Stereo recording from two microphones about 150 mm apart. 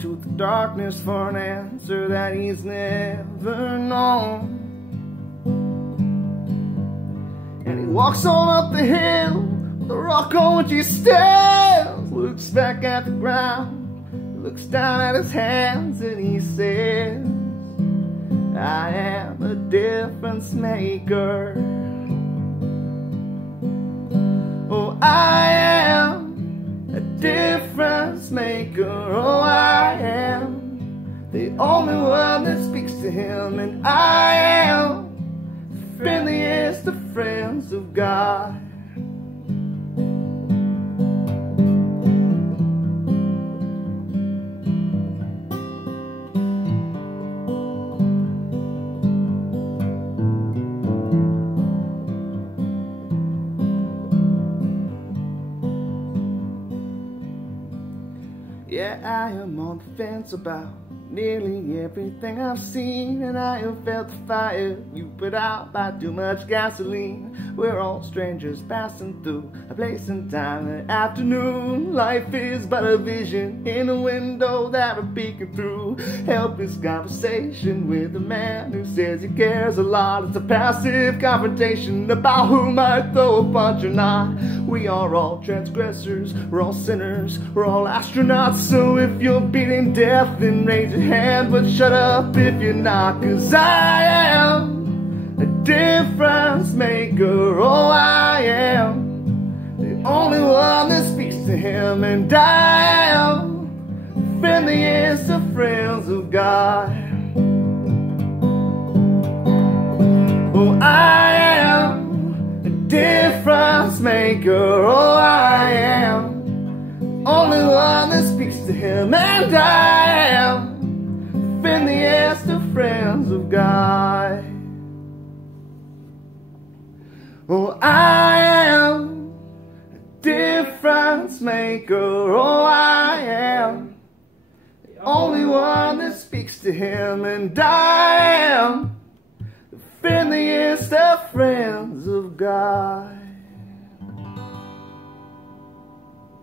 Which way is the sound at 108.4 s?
40° left (ahead or behind).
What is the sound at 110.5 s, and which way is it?
Music, 10° left (ahead or behind).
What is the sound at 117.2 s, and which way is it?
Music, 10° left (ahead or behind).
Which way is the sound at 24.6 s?
10° left (ahead or behind).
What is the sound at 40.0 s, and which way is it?
Music, 40° left (ahead or behind).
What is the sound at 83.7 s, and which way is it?
Music, 10° left (ahead or behind).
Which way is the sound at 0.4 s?
10° left (ahead or behind).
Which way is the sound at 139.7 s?
10° left (ahead or behind).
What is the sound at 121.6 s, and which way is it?
Music, 10° left (ahead or behind).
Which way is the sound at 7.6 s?
10° left (ahead or behind).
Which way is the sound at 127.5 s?
10° left (ahead or behind).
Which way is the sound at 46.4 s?
40° left (ahead or behind).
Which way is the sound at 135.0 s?
10° left (ahead or behind).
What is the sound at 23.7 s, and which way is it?
Music, 35° left (ahead or behind).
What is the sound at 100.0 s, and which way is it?
Music, 10° left (ahead or behind).